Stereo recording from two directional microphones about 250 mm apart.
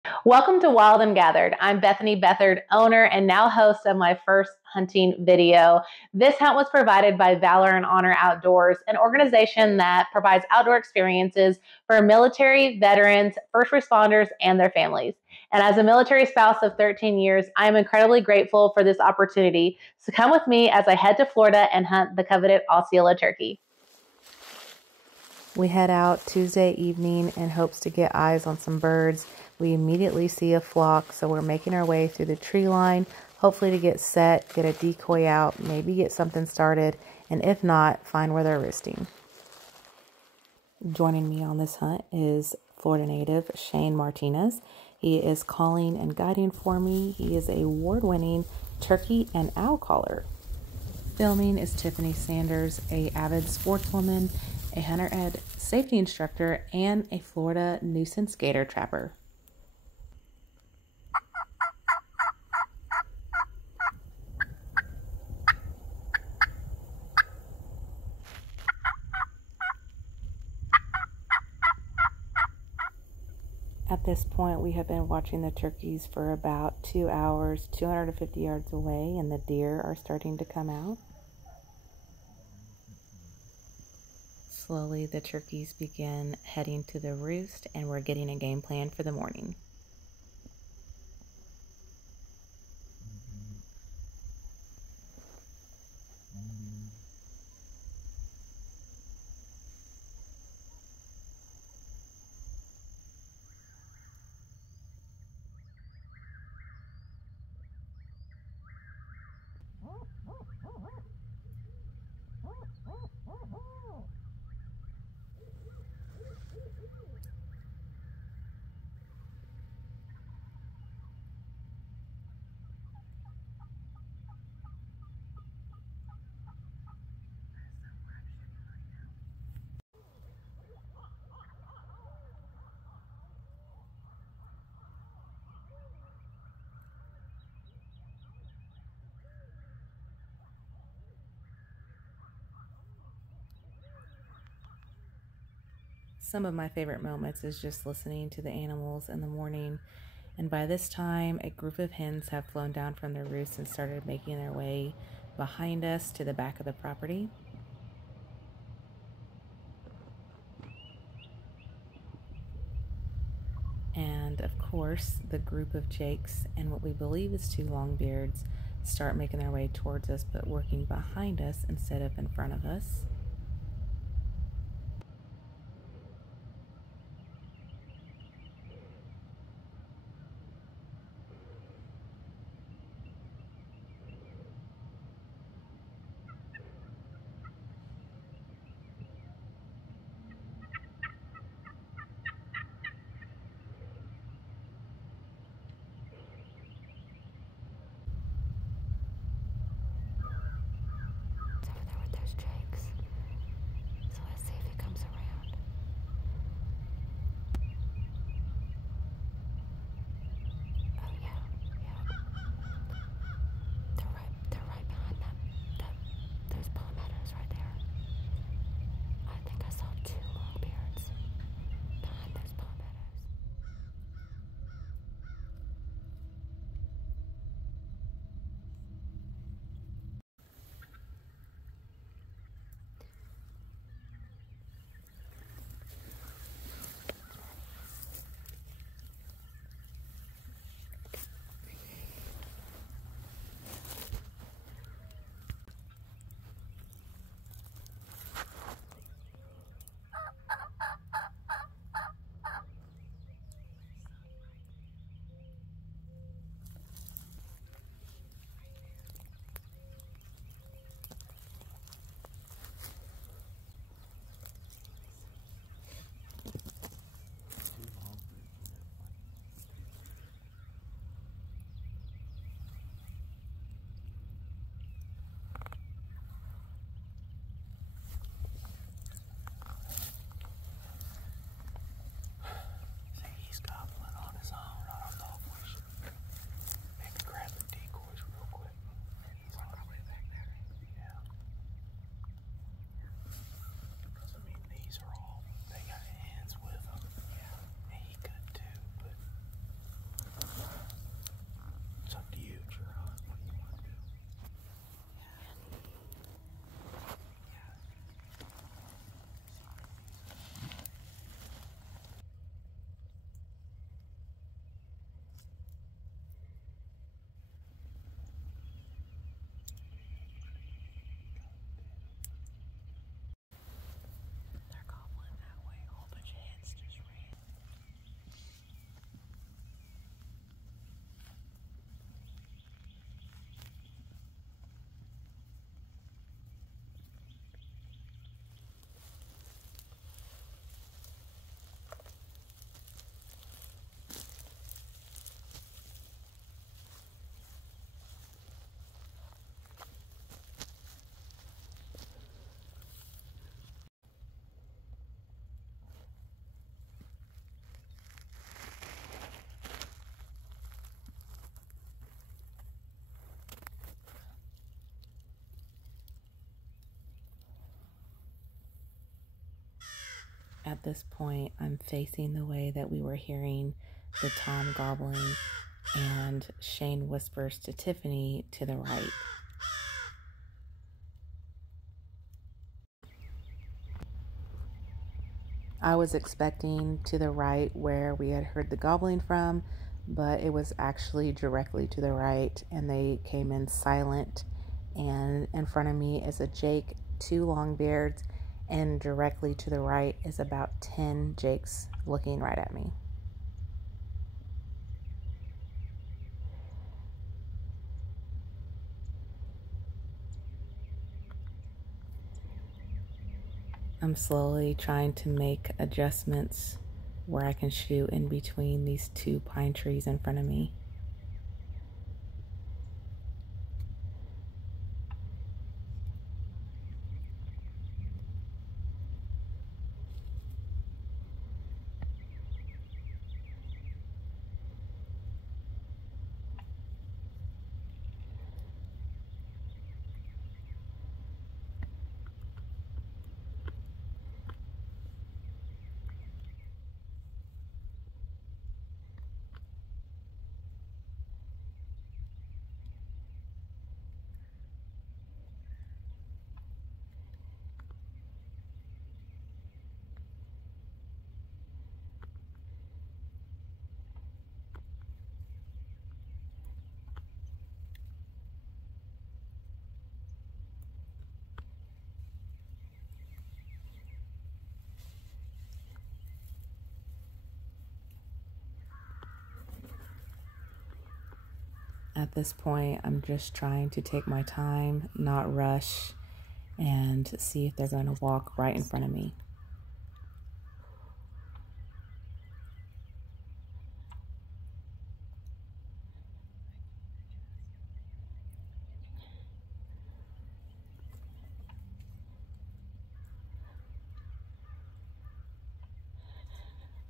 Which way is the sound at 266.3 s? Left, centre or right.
Centre.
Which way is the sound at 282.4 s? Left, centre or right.
Centre.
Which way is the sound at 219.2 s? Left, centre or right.
Centre.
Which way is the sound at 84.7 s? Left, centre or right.
Centre.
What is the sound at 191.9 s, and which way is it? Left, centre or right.
Fowl, centre.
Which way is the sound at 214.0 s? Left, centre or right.
Centre.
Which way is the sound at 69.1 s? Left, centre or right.
Centre.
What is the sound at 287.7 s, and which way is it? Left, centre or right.
Whispering, centre.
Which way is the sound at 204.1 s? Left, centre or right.
Centre.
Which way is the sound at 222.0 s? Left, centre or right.
Centre.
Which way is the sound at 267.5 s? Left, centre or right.
Centre.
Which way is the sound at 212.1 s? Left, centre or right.
Right.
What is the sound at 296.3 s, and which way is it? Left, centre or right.
Whispering, centre.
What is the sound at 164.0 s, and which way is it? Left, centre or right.
Speech, centre.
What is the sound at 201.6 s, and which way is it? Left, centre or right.
Whispering, centre.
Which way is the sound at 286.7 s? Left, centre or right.
Centre.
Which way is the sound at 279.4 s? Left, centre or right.
Centre.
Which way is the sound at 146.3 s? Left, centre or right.
Centre.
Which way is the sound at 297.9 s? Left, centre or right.
Centre.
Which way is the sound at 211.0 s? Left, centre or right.
Centre.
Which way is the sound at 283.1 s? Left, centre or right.
Centre.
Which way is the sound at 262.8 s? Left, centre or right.
Centre.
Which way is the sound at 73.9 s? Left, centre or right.
Centre.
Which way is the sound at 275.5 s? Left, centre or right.
Centre.